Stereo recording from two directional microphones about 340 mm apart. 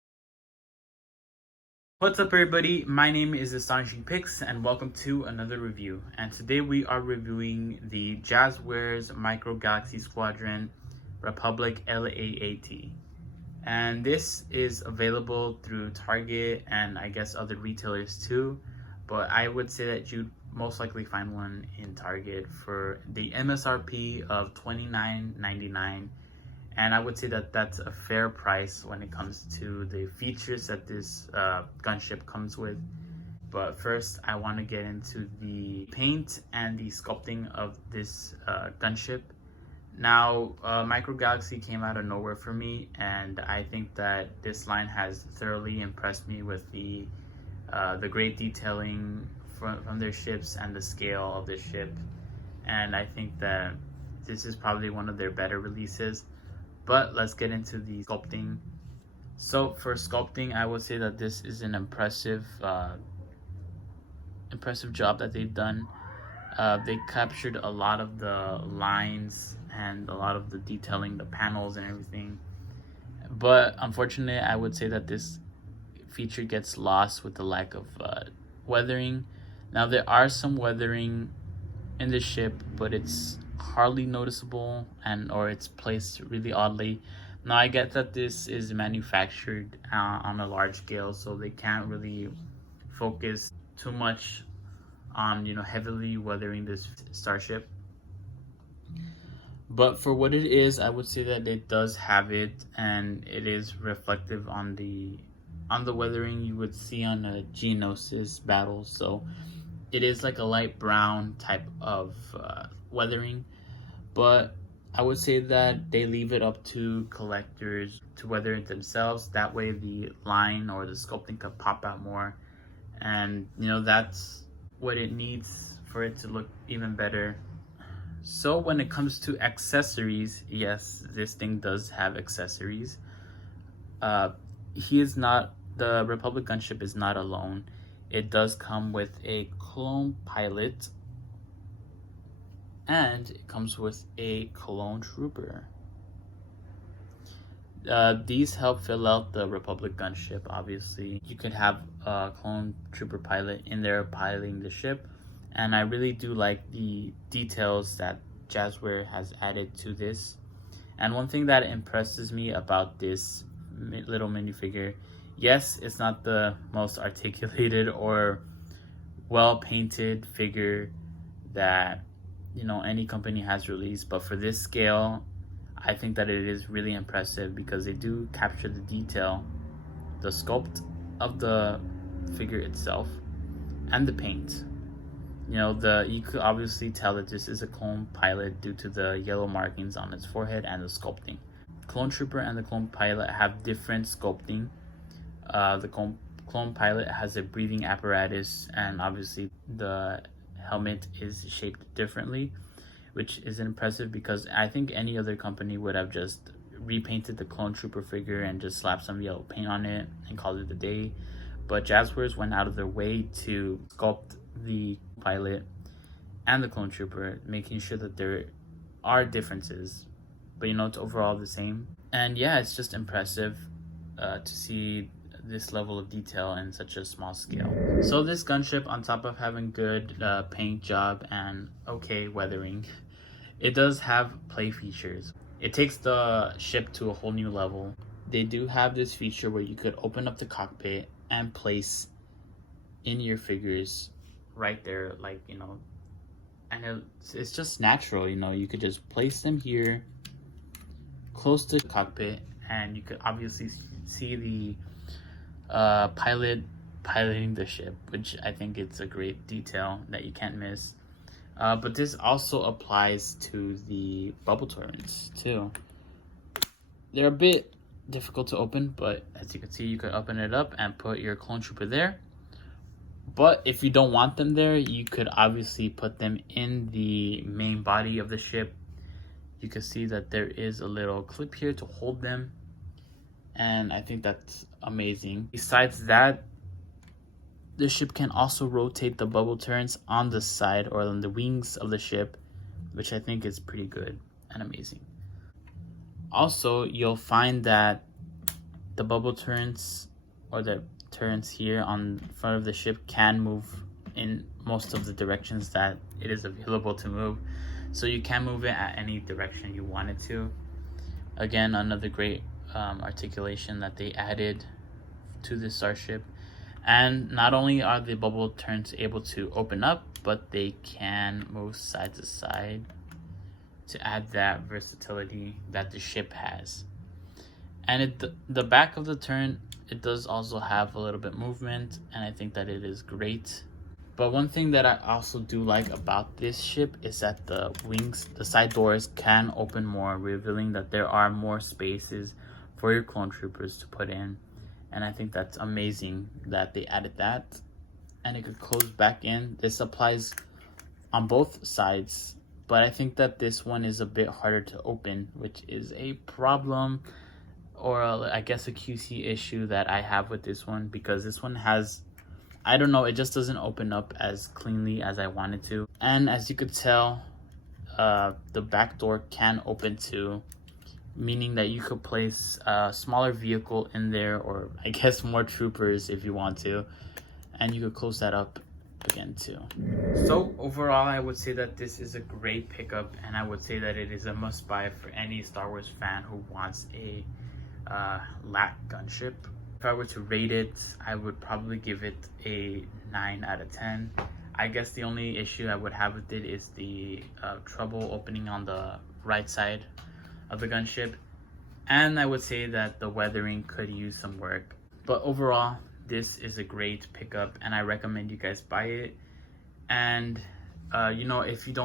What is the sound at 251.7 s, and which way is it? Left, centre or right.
Speech, centre.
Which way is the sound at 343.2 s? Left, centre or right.
Centre.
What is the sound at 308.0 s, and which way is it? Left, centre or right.
Speech, centre.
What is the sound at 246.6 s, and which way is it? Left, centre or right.
Speech, centre.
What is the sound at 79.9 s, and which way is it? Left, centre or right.
Speech, centre.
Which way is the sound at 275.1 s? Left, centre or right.
Centre.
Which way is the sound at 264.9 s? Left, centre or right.
Centre.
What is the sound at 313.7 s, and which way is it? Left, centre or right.
Speech, centre.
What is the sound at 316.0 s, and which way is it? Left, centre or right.
Speech, left.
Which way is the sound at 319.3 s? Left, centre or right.
Left.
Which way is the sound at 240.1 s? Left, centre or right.
Centre.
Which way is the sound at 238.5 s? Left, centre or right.
Left.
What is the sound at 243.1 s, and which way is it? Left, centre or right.
Speech, left.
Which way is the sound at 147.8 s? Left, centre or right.
Centre.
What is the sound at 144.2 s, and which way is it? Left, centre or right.
Speech, centre.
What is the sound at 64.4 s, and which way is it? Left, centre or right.
Speech, centre.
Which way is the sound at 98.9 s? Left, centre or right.
Centre.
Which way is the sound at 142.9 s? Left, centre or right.
Left.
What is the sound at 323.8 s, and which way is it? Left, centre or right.
Speech, centre.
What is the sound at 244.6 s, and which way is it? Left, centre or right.
Speech, centre.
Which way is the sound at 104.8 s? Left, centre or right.
Centre.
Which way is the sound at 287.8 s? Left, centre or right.
Centre.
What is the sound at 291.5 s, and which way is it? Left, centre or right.
Speech, centre.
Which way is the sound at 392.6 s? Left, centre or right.
Left.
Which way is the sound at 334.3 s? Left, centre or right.
Centre.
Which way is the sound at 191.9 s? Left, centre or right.
Centre.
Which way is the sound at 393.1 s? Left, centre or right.
Centre.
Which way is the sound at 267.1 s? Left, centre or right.
Left.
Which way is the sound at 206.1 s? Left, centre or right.
Centre.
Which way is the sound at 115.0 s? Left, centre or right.
Centre.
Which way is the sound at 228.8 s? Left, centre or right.
Centre.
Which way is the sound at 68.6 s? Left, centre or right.
Centre.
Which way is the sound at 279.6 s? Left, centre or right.
Centre.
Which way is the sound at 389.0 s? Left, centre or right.
Centre.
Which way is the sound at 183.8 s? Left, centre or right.
Centre.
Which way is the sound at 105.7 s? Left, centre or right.
Centre.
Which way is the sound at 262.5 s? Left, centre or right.
Left.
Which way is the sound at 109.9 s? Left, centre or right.
Centre.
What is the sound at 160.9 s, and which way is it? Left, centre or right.
Speech, centre.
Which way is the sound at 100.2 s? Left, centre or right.
Centre.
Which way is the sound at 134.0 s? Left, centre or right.
Centre.